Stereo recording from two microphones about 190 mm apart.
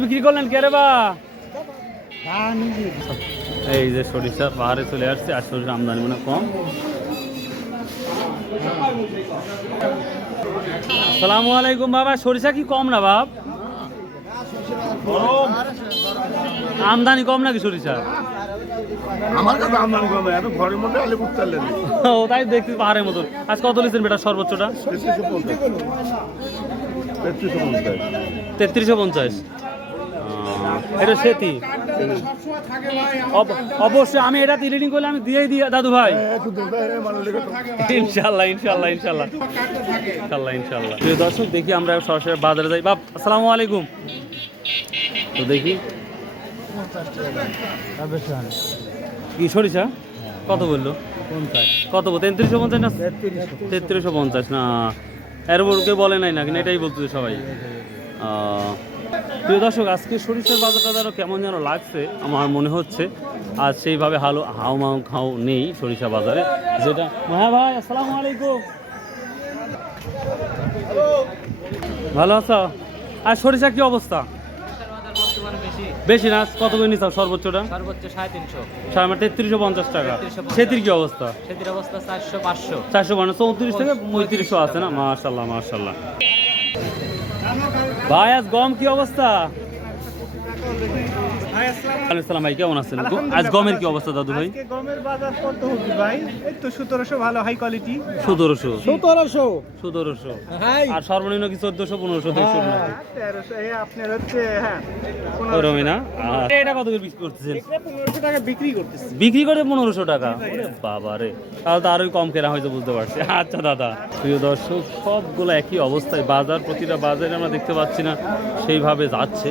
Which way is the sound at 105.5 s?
5° right (ahead or behind).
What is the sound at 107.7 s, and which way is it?
Speech, 50° left (ahead or behind).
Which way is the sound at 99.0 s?
30° left (ahead or behind).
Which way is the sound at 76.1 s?
5° right (ahead or behind).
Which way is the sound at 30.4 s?
10° right (ahead or behind).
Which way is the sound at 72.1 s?
10° right (ahead or behind).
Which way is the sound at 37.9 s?
5° right (ahead or behind).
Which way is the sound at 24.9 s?
30° right (ahead or behind).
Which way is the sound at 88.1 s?
10° right (ahead or behind).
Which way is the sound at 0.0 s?
10° right (ahead or behind).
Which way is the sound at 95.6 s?
Centre (ahead or behind).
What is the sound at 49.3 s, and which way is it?
Speech, 10° right (ahead or behind).